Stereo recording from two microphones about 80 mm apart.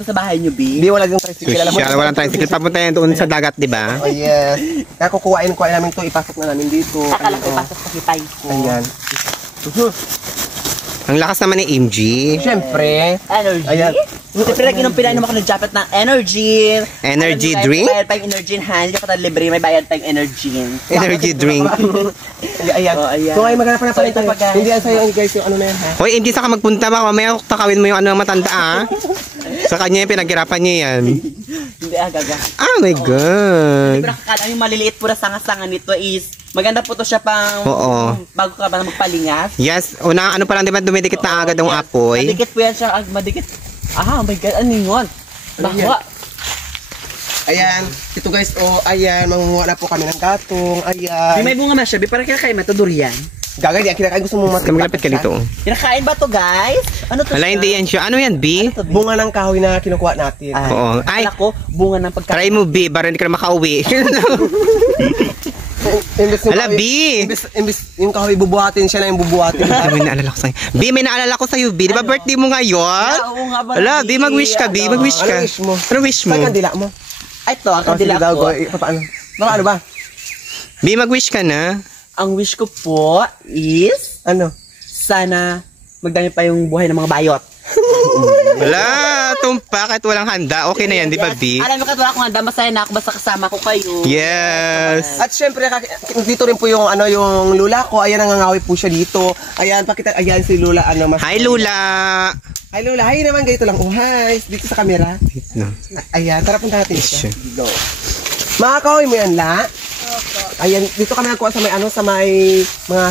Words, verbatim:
Sa bahay niyo, B? Hindi, wala yung tricycle. So, siya, walang tricycle. Papunta yan doon sa dagat, di ba? Oh, yes. Kaya kukuhain, kuhain namin ito. Ipasok na namin dito. Saka lang ipasok sa hipay ko. Ayan. Ang lakas naman ni M G. Siyempre. Energy. Ayan. Siyempre, lagi nung pinainom ako ng jacket ng energy. Energy drink? May bayad pa yung energy hand. Hindi ko tayo libre. May bayad pa yung energy. Energy drink. Ayan. Oh, ayan. So, ay maghanap na pala ito. Hindi yan sa'yo, guys, yung ano na yan, ha? Hoy, M G, saka magpunta ba? Mamaya takawin mo yung ano matanda, ha? Sa kanya yung pinaghirapan niya yan. Hindi, agaga. Oh my God. Hindi, pero kakala yung maliliit pura sanga-sanga nito is maganda po to siya pang oo. Bago ka ba na magpalingas. Yes, una ano pa lang, di ba dumidikit na agad yung yes. Apoy. Madikit po yan siya, madikit. Ah, oh my God, ano yun? Bahwa. Ayan, ito guys, oh, ayan, mangunguha na po kami ng katong, ayan. May bunga na siya, parang kinakain mo ito, durian. Gagay, di, kinakain gusto mong matapit. Malapit ka dito. Kinakain ba to guys? Ano to? Wala, hindi yan siya. Ano yan, B? Ano to, B? Bunga ng kahoy na kinukuha natin. Ay, oo. Ay, ako, bunga ng pagkain. Try mo, B, para hindi ka na makauwi. Ala, B! Imbis, imbis, yung kahoy bubuhatin siya na yung bubuhatin. May naalala ko sa'yo. B, may naalala ko sa'yo, B. Di ba birthday mo ngayon? Oo nga ba? Ala, B, mag-wish ka, B. Mag-wish ka. Ano wish mo? Ano wish mo? Saan kandila mo? Ay, ito, ang kandila ko. Paano? Paano ba? B, mag-wish ka na. Ang wish ko po is, ano? Sana magdami pa yung buhay ng mga bayot. Wala, tumpa kahit walang handa. Okay na yan, yes, di ba, B? Alam mo kahit wala akong handa, masaya na ako basta kasama ko kayo. Yes. At syempre, dito rin po yung ano yung lula ko. Ayan, nangangawi po siya dito. Ayan, pakita, ayan si Lula. Ano, mas hi, Lula! Hi, Lula. Hi naman, ganito lang. Oh, hi. Dito sa camera. No. Ayan, tara punta natin siya. Go. Makakawin mo yan, La? Ayan, dito kami nagkuha sa may ano, sa may mga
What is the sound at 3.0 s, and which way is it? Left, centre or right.
Speech, left.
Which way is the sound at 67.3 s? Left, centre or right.
Right.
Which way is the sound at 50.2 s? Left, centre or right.
Right.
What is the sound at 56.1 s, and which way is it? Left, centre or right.
Speech, left.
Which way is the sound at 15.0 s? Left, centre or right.
Left.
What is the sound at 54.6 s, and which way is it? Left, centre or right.
Speech, left.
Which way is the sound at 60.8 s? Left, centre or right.
Centre.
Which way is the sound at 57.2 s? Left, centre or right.
Centre.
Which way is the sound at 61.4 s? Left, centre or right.
Left.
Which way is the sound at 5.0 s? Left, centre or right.
Centre.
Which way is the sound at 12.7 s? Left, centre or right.
Left.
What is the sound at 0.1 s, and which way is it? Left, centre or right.
Speech, left.